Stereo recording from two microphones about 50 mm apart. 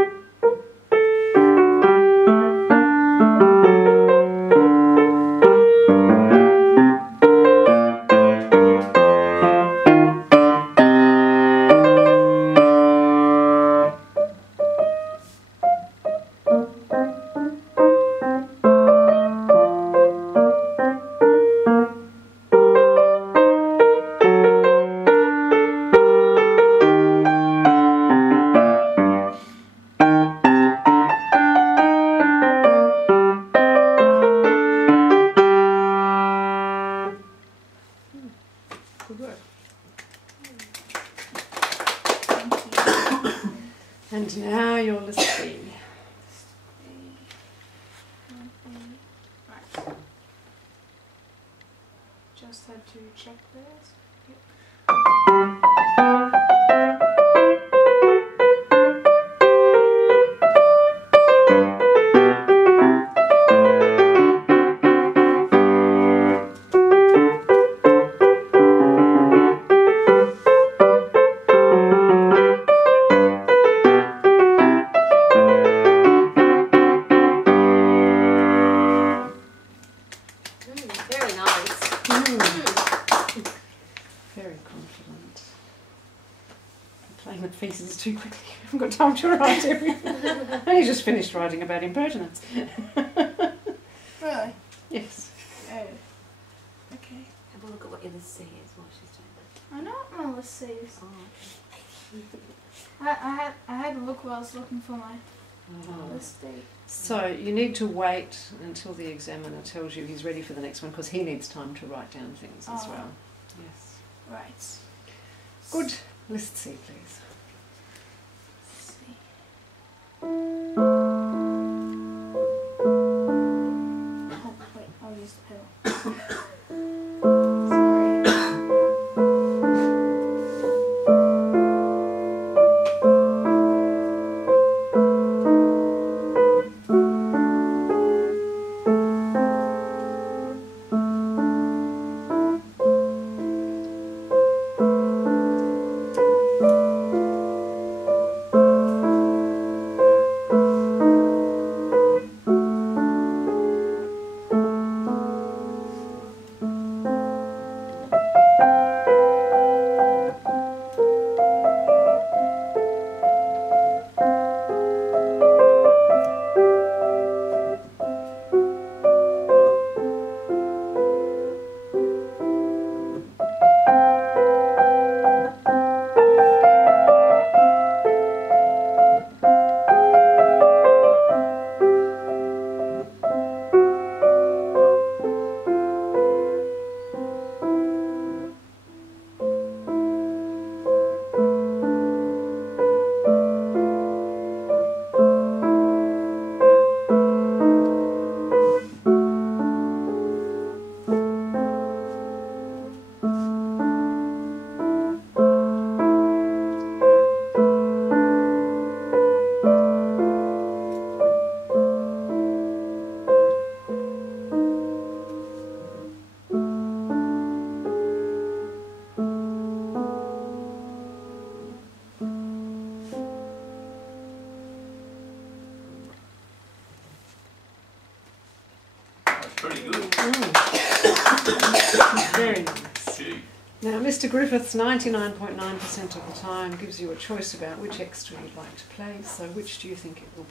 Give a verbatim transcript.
And now you're listening. Right. Just had to check this. Yep. Very nice. Mm. Very confident. I'm playing with faces too quickly. I haven't got time to write everything. I only just finished writing about impertinence. Really? Yes. Oh. Okay. Have a look at what Melissa says while she's doing that. I know what Melissa says. Oh, okay. I, I, had, I had a look while I was looking for my oh. list. So you need to wait until the examiner tells you he's ready for the next one, because he needs time to write down things as oh. well. Yes. Right. Good. List C, please. C. Oh, wait, I'll use the pedal. Pretty good. Mm. Very nice. Gee. Now, Mister Griffiths, ninety-nine point nine percent of the time, gives you a choice about which extra you'd like to play. So, which do you think it will be?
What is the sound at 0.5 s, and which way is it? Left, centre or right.
Music, centre.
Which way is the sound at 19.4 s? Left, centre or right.
Centre.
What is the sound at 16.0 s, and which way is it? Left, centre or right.
Music, centre.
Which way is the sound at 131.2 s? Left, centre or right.
Centre.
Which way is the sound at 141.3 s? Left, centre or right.
Centre.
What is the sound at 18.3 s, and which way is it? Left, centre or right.
Keyboard, centre.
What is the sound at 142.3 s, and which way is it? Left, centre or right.
Keyboard, centre.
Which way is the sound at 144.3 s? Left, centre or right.
Centre.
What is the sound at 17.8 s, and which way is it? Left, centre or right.
Music, centre.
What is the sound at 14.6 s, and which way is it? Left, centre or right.
Music, right.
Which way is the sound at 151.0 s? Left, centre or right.
Centre.